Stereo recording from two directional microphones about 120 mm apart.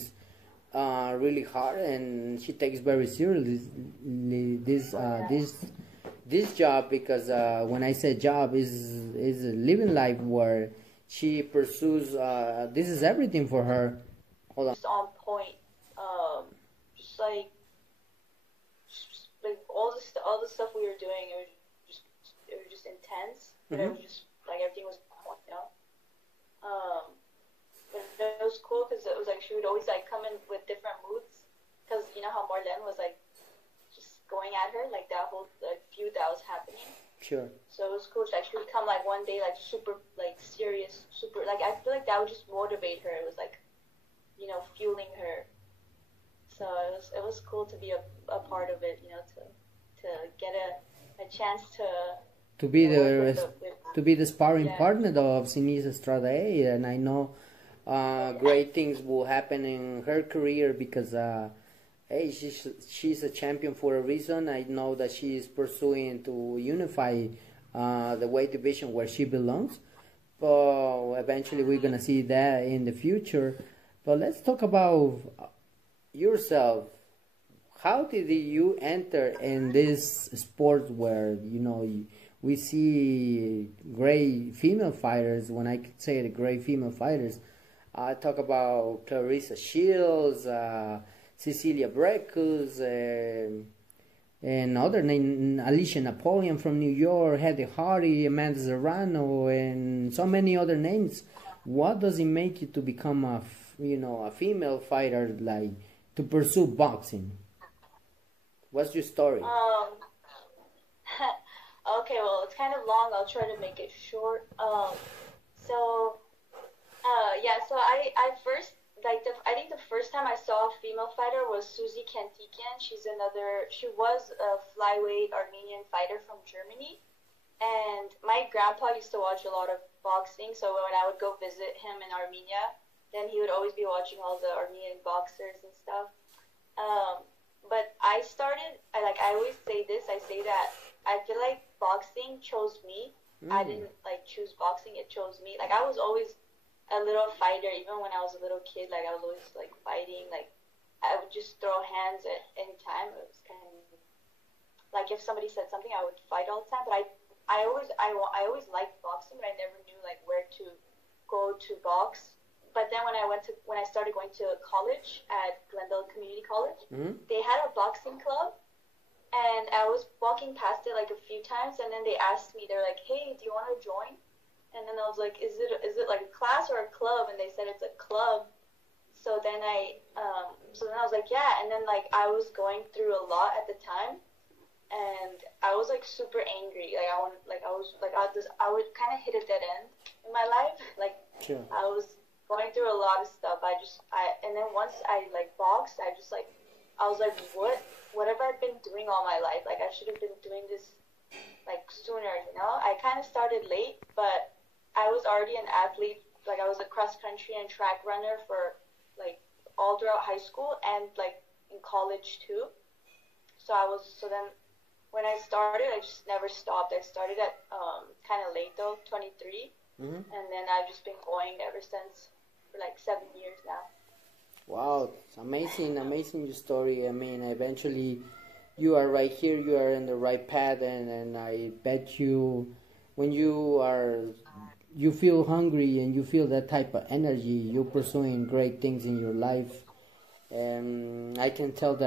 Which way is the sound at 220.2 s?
10° left (ahead or behind).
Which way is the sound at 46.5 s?
10° left (ahead or behind).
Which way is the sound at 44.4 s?
10° left (ahead or behind).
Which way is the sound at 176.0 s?
10° left (ahead or behind).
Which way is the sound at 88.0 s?
25° right (ahead or behind).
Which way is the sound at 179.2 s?
10° left (ahead or behind).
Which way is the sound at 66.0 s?
15° right (ahead or behind).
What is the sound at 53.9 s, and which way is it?
Speech, 20° right (ahead or behind).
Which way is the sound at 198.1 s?
10° left (ahead or behind).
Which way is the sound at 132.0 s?
10° left (ahead or behind).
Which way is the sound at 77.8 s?
20° right (ahead or behind).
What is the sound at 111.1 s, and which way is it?
A woman's voice, 10° left (ahead or behind).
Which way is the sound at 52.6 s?
20° right (ahead or behind).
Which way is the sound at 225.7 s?
30° right (ahead or behind).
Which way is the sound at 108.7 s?
20° right (ahead or behind).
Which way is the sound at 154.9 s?
10° left (ahead or behind).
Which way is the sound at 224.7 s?
25° right (ahead or behind).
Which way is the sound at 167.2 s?
10° left (ahead or behind).